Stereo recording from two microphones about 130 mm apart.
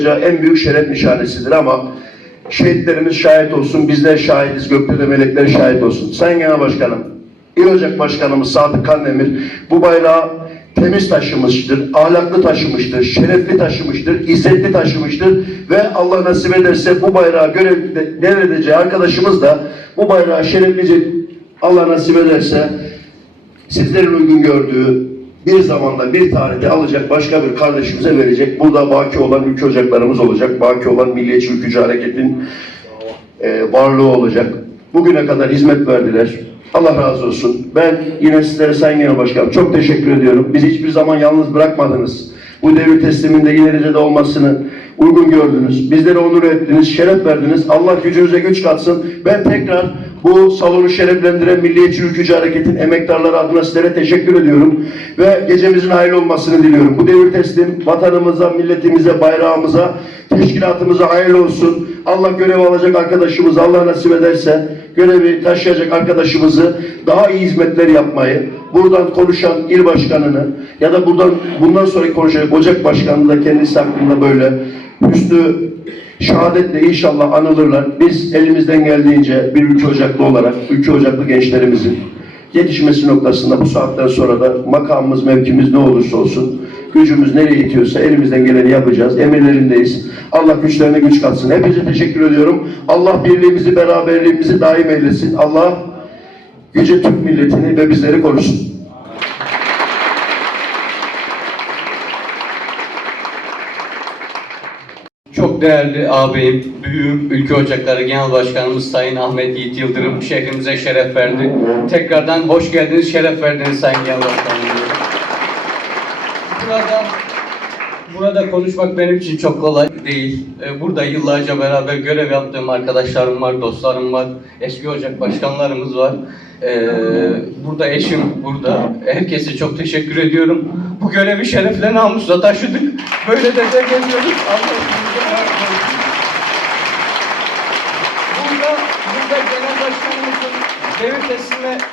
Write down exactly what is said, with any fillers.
En büyük şeref nişanesidir ama şehitlerimiz şahit olsun, bizler şahidiz, gökte de melekler şahit olsun. Sayın Genel Başkanım, İl Ocak Başkanımız Sadık Kandemir bu bayrağı temiz taşımıştır, ahlaklı taşımıştır, şerefli taşımıştır, izzetli taşımıştır ve Allah nasip ederse bu bayrağı görev devredeceği arkadaşımız da bu bayrağı şereflice, Allah nasip ederse sizlerin uygun gördüğü bir zamanda, bir tarihte alacak, başka bir kardeşimize verecek. Burada baki olan ülke ocaklarımız olacak. Baki olan Milliyetçi Ülkücü Hareket'in e, varlığı olacak. Bugüne kadar hizmet verdiler. Allah razı olsun. Ben yine sizlere Sayın Genel Başkanım çok teşekkür ediyorum. Bizi hiçbir zaman yalnız bırakmadınız. Bu devir tesliminde ileride de olmasını uygun gördünüz. Bizlere onur ettiniz, şeref verdiniz. Allah gücünüze güç katsın. Ben tekrar bu salonu şereflendiren Milliyetçi Ülkücü Hareket'in emektarları adına sizlere teşekkür ediyorum. Ve gecemizin hayırlı olmasını diliyorum. Bu devir teslim vatanımıza, milletimize, bayrağımıza, teşkilatımıza hayırlı olsun. Allah görev alacak arkadaşımızı, Allah nasip ederse görevi taşıyacak arkadaşımızı daha iyi hizmetler yapmayı, buradan konuşan il başkanını ya da buradan bundan sonra konuşacak Ocak Başkanı da kendisi hakkında böyle hüsnü şehadetle inşallah anılırlar. Biz elimizden geldiğince bir ülke ocaklı olarak, ülke ocaklı gençlerimizin yetişmesi noktasında bu saatten sonra da makamımız, mevkimiz ne olursa olsun, gücümüz nereye itiyorsa elimizden geleni yapacağız. Emirlerindeyiz. Allah güçlerine güç katsın. Hepinize teşekkür ediyorum. Allah birliğimizi, beraberliğimizi daim eylesin. Allah yüce Türk milletini ve bizleri korusun. Çok değerli ağabeyim, büyüğüm, Ülke Ocakları Genel Başkanımız Sayın Ahmet Yiğit Yıldırım şehrimize şeref verdi. Tekrardan hoş geldiniz, şeref verdiniz Sayın Genel Başkanım. Burada, burada konuşmak benim için çok kolay değil. Burada yıllarca beraber görev yaptığım arkadaşlarım var, dostlarım var, eski ocak başkanlarımız var. Burada eşim burada. Herkese çok teşekkür ediyorum. Bu görevi şerefle namusla taşıdık. Böyle de de geliyoruz. Burada, burada genel başkanımızın devir teslime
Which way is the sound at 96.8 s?
Centre (ahead or behind).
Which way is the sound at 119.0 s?
Centre (ahead or behind).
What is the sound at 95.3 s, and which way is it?
A man's voice, centre (ahead or behind).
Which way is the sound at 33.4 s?
5° left (ahead or behind).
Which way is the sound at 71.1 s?
5° right (ahead or behind).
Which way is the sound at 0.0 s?
5° left (ahead or behind).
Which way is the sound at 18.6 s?
10° right (ahead or behind).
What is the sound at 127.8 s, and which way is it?
A man's voice, centre (ahead or behind).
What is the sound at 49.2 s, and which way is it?
A man's voice, centre (ahead or behind).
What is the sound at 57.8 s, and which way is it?
A man's voice, 5° left (ahead or behind).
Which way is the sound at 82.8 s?
Centre (ahead or behind).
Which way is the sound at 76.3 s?
Centre (ahead or behind).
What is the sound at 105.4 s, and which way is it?
A man's voice, centre (ahead or behind).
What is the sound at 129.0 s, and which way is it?
A man's voice, centre (ahead or behind).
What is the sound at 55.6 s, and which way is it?
A man's voice, 5° left (ahead or behind).